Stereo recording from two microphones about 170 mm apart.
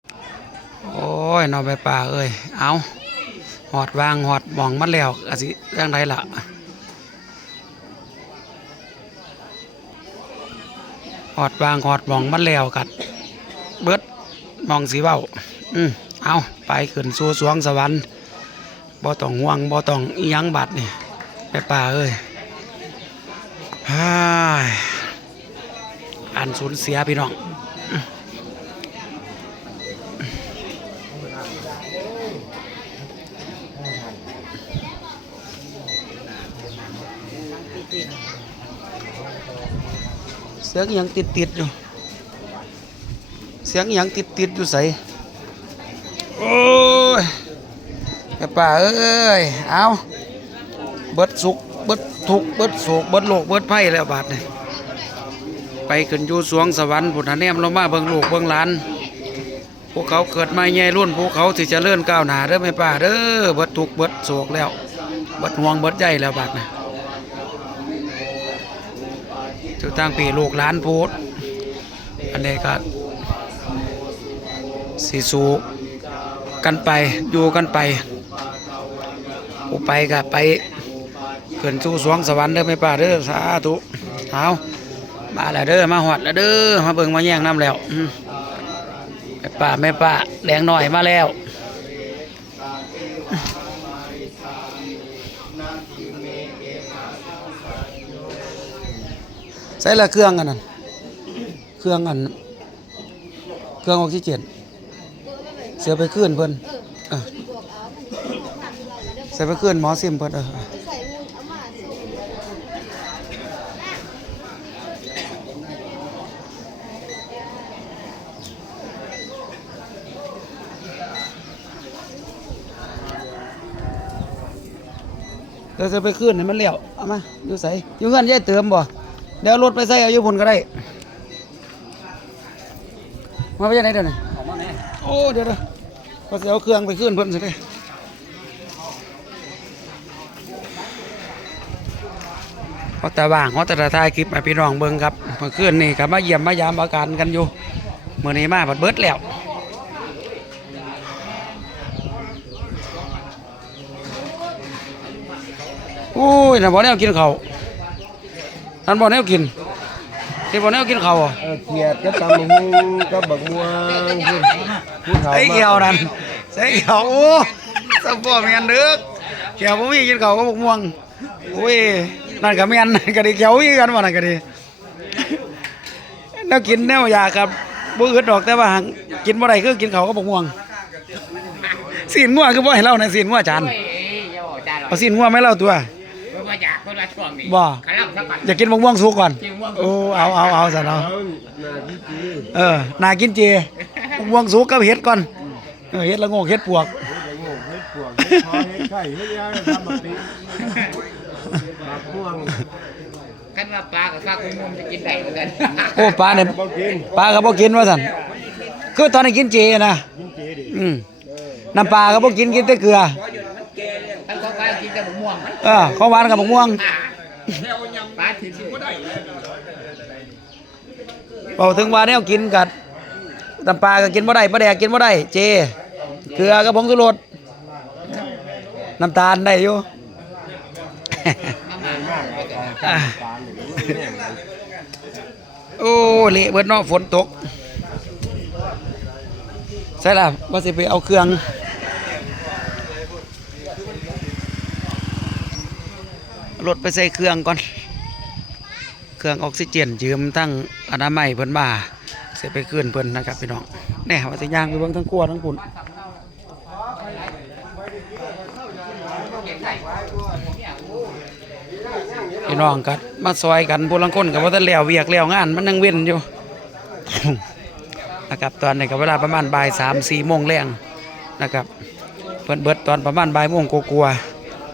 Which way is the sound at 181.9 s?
15° right (ahead or behind).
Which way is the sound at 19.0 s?
Centre (ahead or behind).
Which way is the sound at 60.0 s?
Centre (ahead or behind).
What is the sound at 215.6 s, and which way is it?
A man's voice, 20° right (ahead or behind).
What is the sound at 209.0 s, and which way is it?
A man's voice, 20° right (ahead or behind).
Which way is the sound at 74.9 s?
10° right (ahead or behind).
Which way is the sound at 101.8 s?
30° right (ahead or behind).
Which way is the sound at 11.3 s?
10° left (ahead or behind).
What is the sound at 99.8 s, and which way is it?
Speech, 25° right (ahead or behind).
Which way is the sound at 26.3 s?
5° right (ahead or behind).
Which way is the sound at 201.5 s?
25° right (ahead or behind).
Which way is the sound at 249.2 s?
10° right (ahead or behind).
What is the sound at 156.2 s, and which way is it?
Speech, centre (ahead or behind).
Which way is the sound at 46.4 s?
Centre (ahead or behind).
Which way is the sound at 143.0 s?
15° right (ahead or behind).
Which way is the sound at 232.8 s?
10° right (ahead or behind).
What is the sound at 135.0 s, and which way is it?
Speech, 40° left (ahead or behind).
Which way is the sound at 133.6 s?
20° left (ahead or behind).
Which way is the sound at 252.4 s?
25° right (ahead or behind).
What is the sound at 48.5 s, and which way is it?
Speech, 15° right (ahead or behind).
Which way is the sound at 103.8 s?
30° right (ahead or behind).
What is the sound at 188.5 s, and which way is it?
Speech, 10° right (ahead or behind).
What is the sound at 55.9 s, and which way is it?
Speech, 5° right (ahead or behind).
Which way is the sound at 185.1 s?
10° right (ahead or behind).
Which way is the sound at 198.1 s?
15° right (ahead or behind).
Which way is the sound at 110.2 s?
5° right (ahead or behind).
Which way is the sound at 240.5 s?
40° right (ahead or behind).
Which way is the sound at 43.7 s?
5° right (ahead or behind).